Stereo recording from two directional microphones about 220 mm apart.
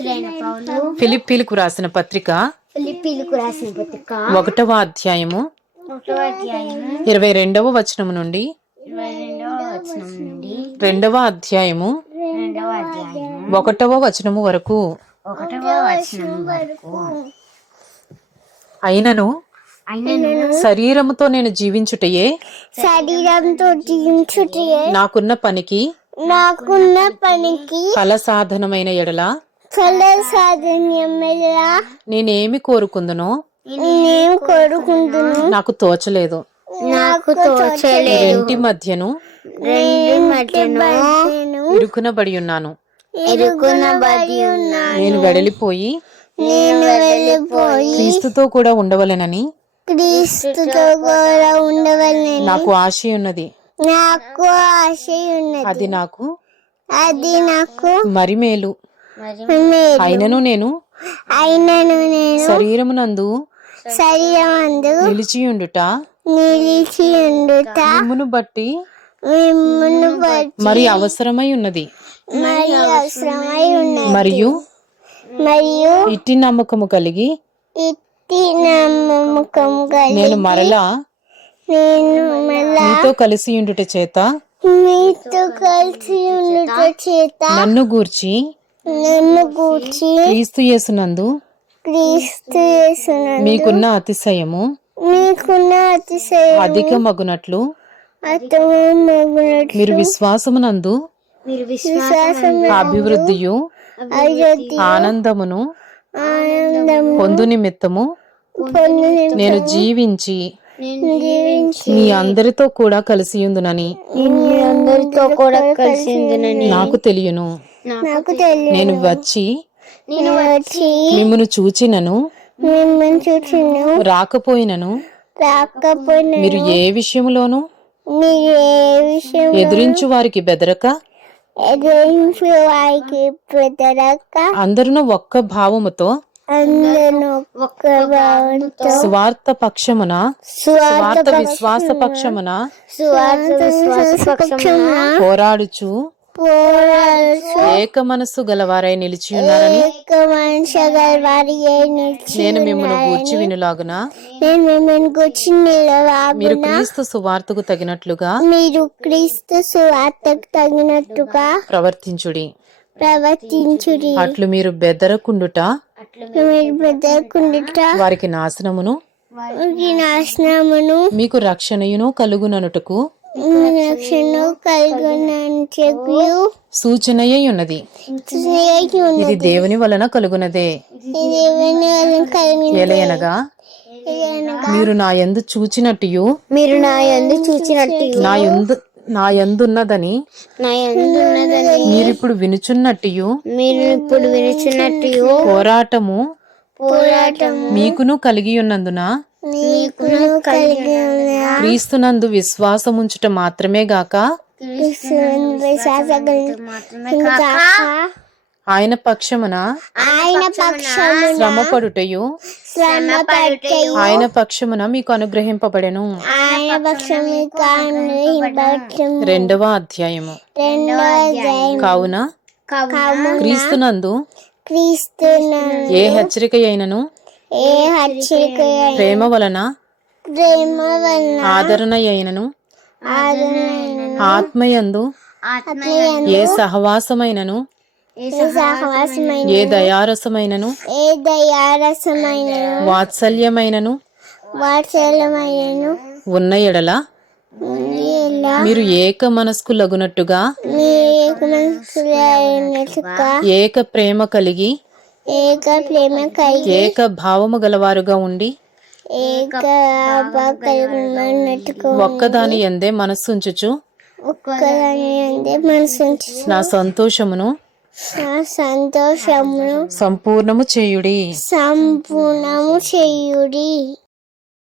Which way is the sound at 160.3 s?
40° right (ahead or behind).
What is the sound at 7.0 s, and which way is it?
Speech, 20° left (ahead or behind).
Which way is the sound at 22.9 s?
35° right (ahead or behind).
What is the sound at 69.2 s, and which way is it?
Speech, 30° right (ahead or behind).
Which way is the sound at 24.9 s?
15° left (ahead or behind).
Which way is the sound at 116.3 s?
25° left (ahead or behind).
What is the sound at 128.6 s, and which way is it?
A child's voice, 30° right (ahead or behind).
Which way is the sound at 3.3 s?
15° left (ahead or behind).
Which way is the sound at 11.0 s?
5° right (ahead or behind).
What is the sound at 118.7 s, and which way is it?
Speech, 30° left (ahead or behind).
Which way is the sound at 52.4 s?
15° left (ahead or behind).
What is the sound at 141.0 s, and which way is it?
Speech, centre (ahead or behind).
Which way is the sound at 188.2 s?
Centre (ahead or behind).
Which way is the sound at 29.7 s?
15° right (ahead or behind).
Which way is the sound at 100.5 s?
10° left (ahead or behind).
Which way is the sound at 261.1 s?
25° right (ahead or behind).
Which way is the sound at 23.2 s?
35° right (ahead or behind).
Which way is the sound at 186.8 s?
15° right (ahead or behind).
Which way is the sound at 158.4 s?
40° right (ahead or behind).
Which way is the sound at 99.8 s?
35° left (ahead or behind).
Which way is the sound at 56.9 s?
35° right (ahead or behind).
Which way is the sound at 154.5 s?
40° right (ahead or behind).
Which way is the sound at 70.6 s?
20° left (ahead or behind).